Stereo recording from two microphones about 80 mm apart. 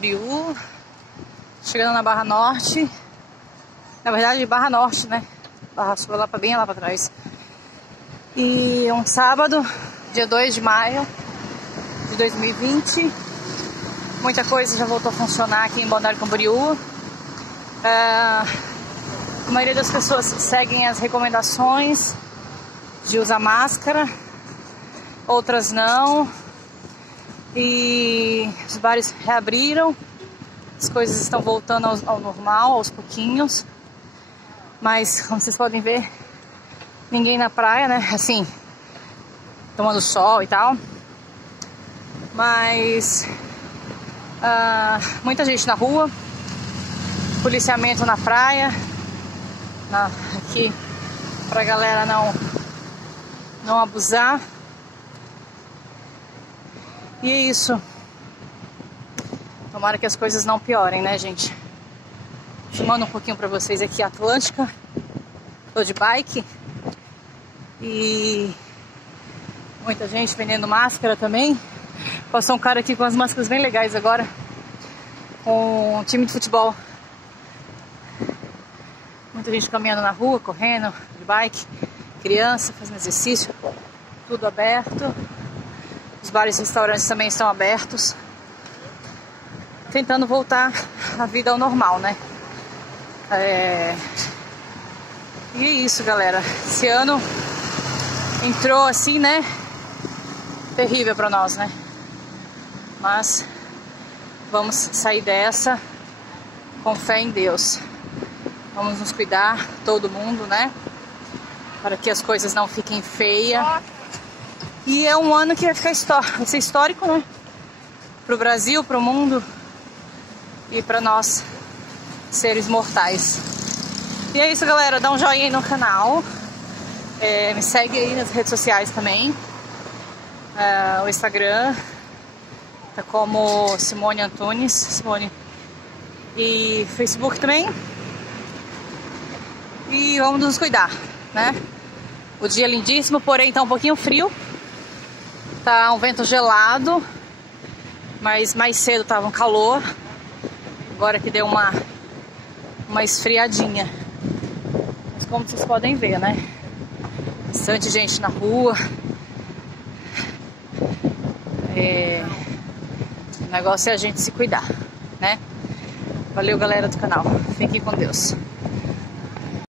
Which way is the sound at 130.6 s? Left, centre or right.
Left.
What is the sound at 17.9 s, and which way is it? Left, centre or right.
Speech, left.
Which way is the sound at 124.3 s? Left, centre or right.
Left.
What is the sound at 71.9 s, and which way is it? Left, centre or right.
Speech, left.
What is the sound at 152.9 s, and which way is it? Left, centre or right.
Speech, left.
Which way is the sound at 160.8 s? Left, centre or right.
Left.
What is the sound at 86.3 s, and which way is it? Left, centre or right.
Speech, left.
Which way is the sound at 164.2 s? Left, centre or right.
Left.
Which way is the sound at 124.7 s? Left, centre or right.
Left.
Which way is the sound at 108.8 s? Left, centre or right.
Left.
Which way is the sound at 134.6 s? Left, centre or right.
Left.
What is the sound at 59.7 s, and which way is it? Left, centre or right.
Speech, left.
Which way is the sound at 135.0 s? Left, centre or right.
Left.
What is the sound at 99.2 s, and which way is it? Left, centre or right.
Speech, left.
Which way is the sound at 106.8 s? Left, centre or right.
Left.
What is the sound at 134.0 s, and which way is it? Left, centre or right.
Speech, left.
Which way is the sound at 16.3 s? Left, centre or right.
Left.